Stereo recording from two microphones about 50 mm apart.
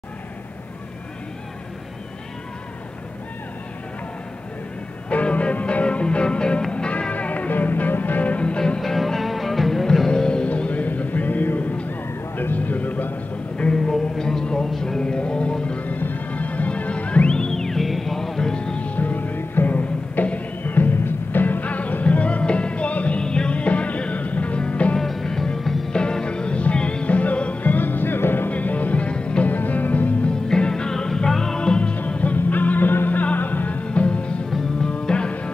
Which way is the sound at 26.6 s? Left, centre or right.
Left.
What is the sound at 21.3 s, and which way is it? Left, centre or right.
Music, left.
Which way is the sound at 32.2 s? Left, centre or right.
Left.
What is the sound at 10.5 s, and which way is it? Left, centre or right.
Music, left.